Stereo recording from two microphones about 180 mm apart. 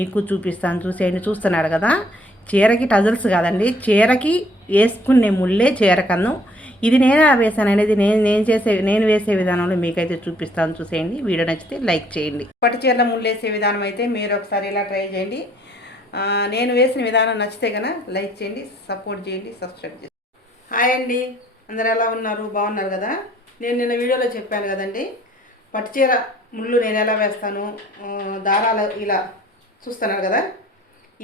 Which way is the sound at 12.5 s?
65° left (ahead or behind).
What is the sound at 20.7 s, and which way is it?
Speech, 50° left (ahead or behind).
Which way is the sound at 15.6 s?
75° left (ahead or behind).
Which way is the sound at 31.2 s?
50° left (ahead or behind).